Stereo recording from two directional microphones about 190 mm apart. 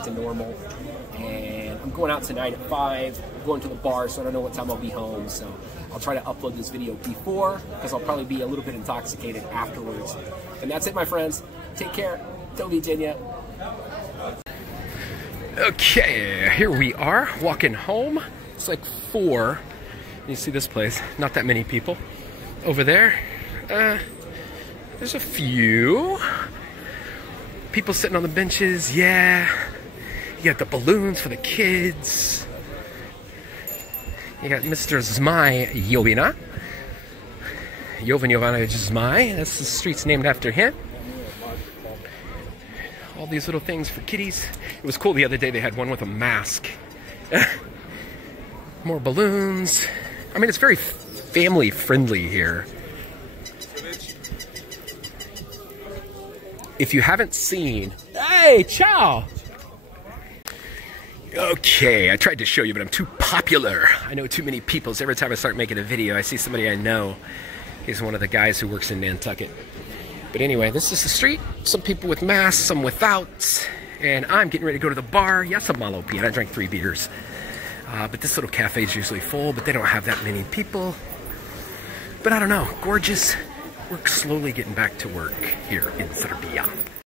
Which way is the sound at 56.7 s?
20° right (ahead or behind).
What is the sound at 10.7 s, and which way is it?
Speech, 10° right (ahead or behind).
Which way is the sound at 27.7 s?
5° right (ahead or behind).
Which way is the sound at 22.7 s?
30° right (ahead or behind).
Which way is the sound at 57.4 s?
30° right (ahead or behind).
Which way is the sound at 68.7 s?
35° right (ahead or behind).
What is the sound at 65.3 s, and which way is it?
Speech, 10° right (ahead or behind).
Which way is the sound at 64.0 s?
35° right (ahead or behind).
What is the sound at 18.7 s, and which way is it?
Speech, 20° right (ahead or behind).